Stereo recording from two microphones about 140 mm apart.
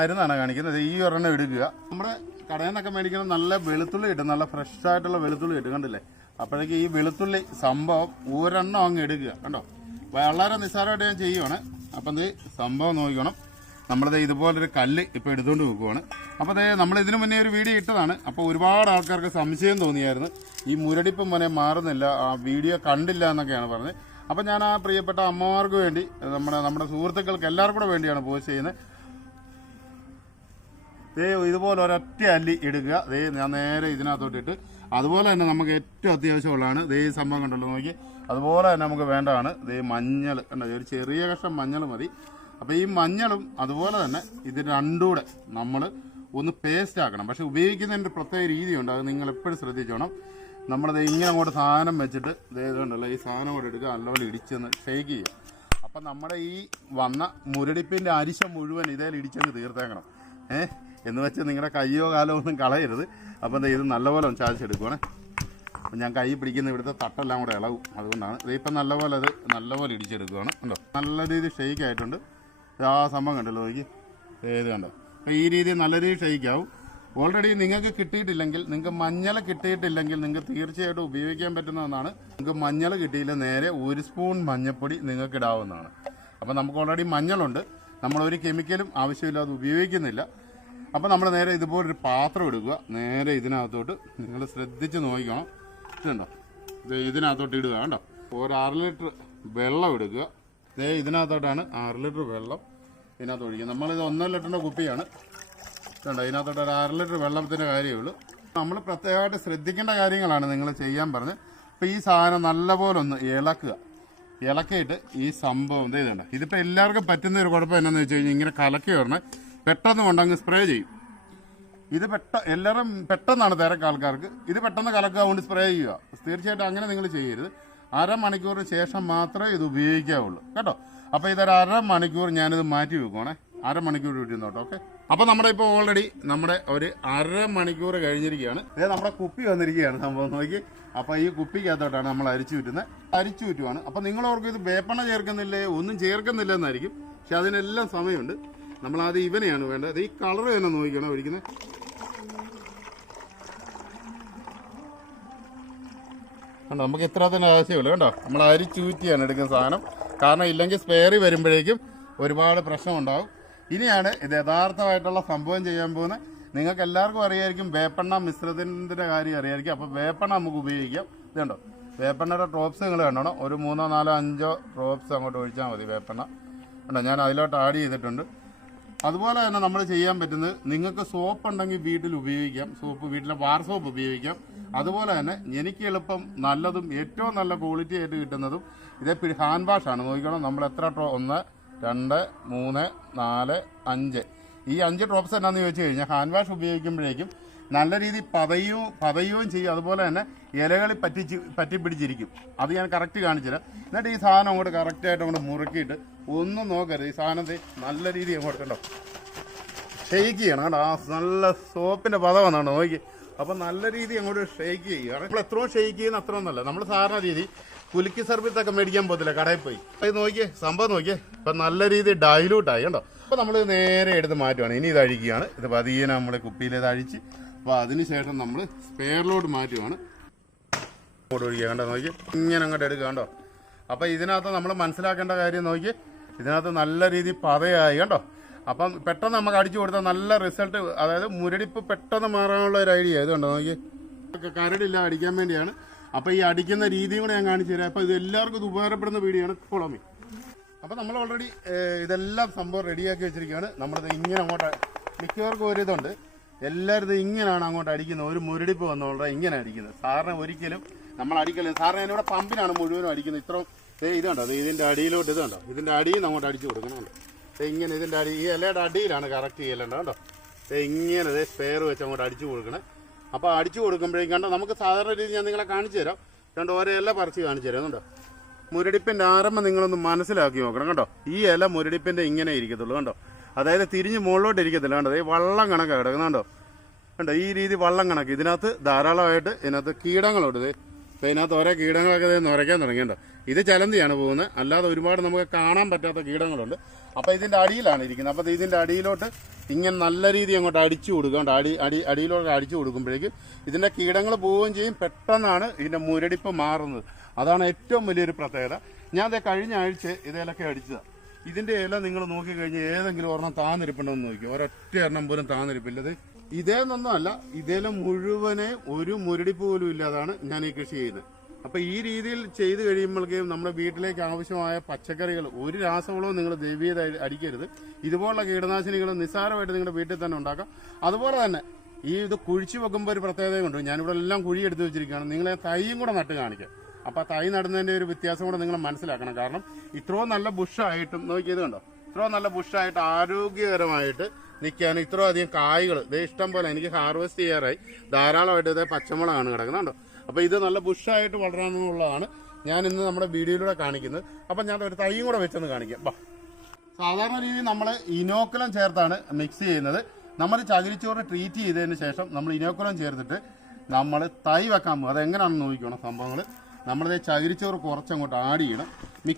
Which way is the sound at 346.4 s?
30° right (ahead or behind).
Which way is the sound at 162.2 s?
35° right (ahead or behind).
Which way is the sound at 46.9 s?
30° right (ahead or behind).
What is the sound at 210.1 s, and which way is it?
A man's voice, 30° right (ahead or behind).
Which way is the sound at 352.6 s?
40° right (ahead or behind).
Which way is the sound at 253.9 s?
Centre (ahead or behind).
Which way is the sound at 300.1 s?
40° right (ahead or behind).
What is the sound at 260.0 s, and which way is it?
A man's voice, 20° right (ahead or behind).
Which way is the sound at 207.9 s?
15° right (ahead or behind).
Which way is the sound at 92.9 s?
35° right (ahead or behind).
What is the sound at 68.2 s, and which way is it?
Speech, 20° right (ahead or behind).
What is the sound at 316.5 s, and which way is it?
Speech, 35° right (ahead or behind).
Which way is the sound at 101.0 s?
65° right (ahead or behind).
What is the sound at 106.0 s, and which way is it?
A man's voice, 25° right (ahead or behind).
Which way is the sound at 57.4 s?
35° right (ahead or behind).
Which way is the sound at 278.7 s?
20° right (ahead or behind).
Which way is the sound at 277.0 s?
20° right (ahead or behind).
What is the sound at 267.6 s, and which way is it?
A man's voice, 25° right (ahead or behind).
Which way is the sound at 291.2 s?
55° right (ahead or behind).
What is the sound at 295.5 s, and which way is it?
Speech, 90° right.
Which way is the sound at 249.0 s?
15° right (ahead or behind).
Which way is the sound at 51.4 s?
30° right (ahead or behind).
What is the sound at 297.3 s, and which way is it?
A man's voice, 30° right (ahead or behind).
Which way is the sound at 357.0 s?
35° right (ahead or behind).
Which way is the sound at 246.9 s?
20° right (ahead or behind).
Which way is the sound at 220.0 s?
Centre (ahead or behind).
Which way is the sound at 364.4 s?
25° right (ahead or behind).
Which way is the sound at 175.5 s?
35° right (ahead or behind).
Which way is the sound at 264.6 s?
65° right (ahead or behind).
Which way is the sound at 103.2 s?
35° right (ahead or behind).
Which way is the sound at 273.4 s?
25° right (ahead or behind).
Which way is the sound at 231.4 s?
10° right (ahead or behind).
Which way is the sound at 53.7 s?
30° right (ahead or behind).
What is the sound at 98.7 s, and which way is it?
A man's voice, 40° left (ahead or behind).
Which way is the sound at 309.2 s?
5° right (ahead or behind).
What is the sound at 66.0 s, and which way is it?
Speech, 20° right (ahead or behind).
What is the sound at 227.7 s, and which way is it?
A man's voice, 30° right (ahead or behind).